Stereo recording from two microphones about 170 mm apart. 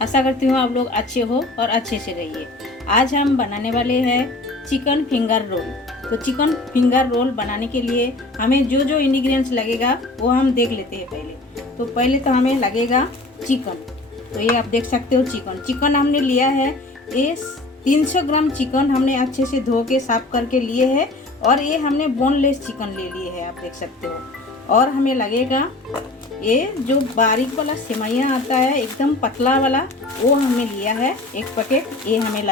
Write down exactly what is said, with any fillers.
आशा करती हूँ आप लोग अच्छे हो और अच्छे से रहिए। आज हम बनाने वाले हैं चिकन फिंगर रोल। तो चिकन फिंगर रोल बनाने के लिए हमें जो जो इंग्रेडिएंट्स लगेगा वो हम देख लेते हैं पहले। तो पहले तो हमें लगेगा चिकन। तो ये आप देख सकते हो चिकन चिकन हमने लिया है। ये तीन सौ ग्राम चिकन हमने अच्छे से धो के साफ करके लिए है और ये हमने बोनलेस चिकन ले लिए है, आप देख सकते हो। और हमें लगेगा ये जो बारीक वाला सेवइयाँ आता है एकदम पतला वाला, वो हमें लिया है एक पैकेट, ये हमें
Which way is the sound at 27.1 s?
50° left (ahead or behind).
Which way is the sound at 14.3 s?
50° left (ahead or behind).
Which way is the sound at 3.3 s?
50° left (ahead or behind).